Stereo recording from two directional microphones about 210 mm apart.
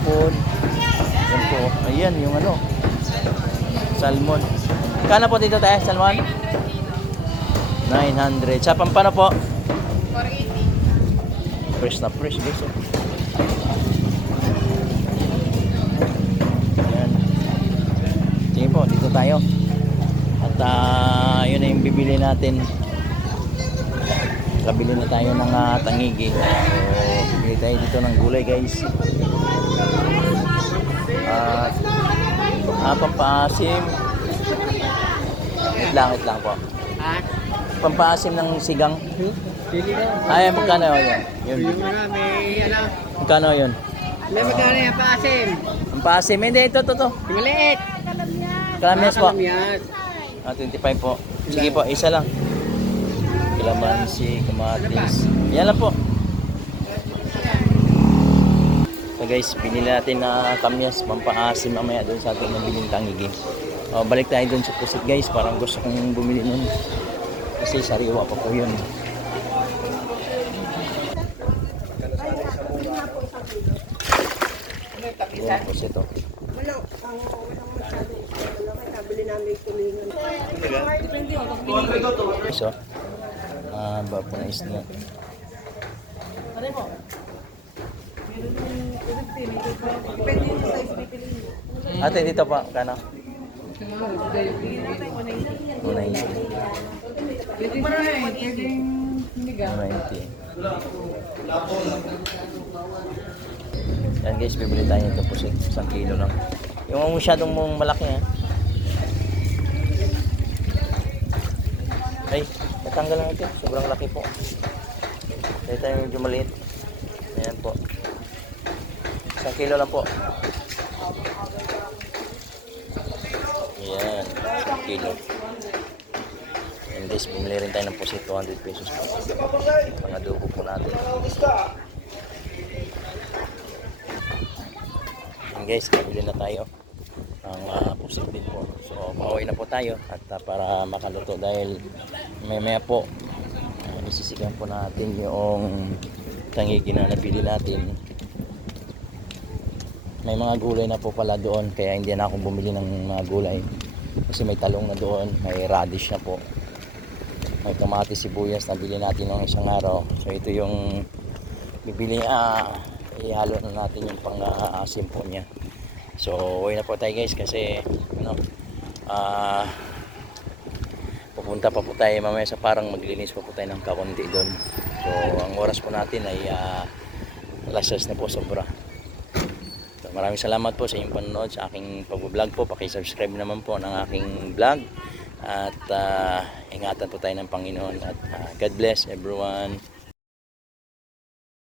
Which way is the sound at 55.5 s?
Centre (ahead or behind).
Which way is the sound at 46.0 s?
10° left (ahead or behind).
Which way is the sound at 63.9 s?
Centre (ahead or behind).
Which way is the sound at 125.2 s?
40° left (ahead or behind).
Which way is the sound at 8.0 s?
Centre (ahead or behind).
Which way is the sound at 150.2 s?
25° right (ahead or behind).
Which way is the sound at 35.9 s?
Centre (ahead or behind).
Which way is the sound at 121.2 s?
50° left (ahead or behind).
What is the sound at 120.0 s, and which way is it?
Speech, 50° left (ahead or behind).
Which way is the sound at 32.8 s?
10° left (ahead or behind).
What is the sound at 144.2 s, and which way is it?
Speech, 25° right (ahead or behind).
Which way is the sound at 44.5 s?
40° right (ahead or behind).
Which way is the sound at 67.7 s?
20° left (ahead or behind).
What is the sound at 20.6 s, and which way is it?
Speech, centre (ahead or behind).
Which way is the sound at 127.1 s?
Centre (ahead or behind).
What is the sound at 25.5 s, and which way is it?
Speech, 5° left (ahead or behind).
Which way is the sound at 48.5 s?
10° left (ahead or behind).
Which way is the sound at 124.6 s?
Centre (ahead or behind).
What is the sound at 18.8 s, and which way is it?
Vehicle, 10° left (ahead or behind).